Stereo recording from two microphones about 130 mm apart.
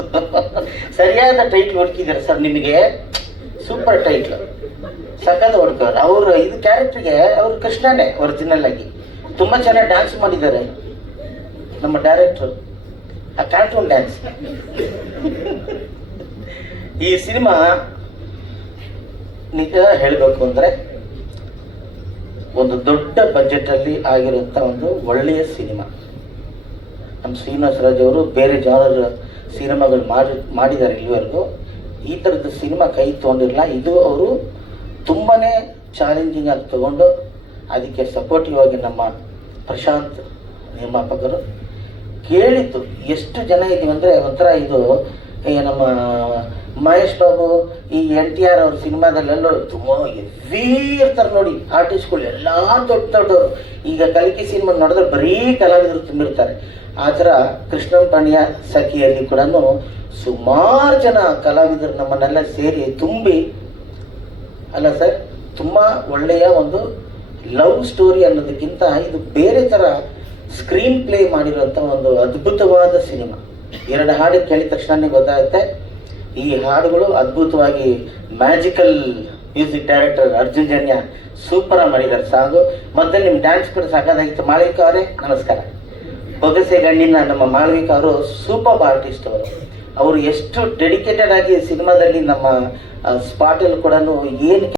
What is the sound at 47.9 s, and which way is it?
A man's voice, 45° right (ahead or behind).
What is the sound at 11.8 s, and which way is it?
A man's voice, 45° right (ahead or behind).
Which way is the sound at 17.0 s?
45° right (ahead or behind).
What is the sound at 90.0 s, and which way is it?
Speech, 45° right (ahead or behind).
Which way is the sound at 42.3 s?
40° right (ahead or behind).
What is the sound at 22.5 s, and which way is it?
A man's voice, 45° right (ahead or behind).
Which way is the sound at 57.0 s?
45° right (ahead or behind).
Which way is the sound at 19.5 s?
45° right (ahead or behind).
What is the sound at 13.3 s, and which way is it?
A man's voice, 45° right (ahead or behind).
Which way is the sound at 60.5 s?
45° right (ahead or behind).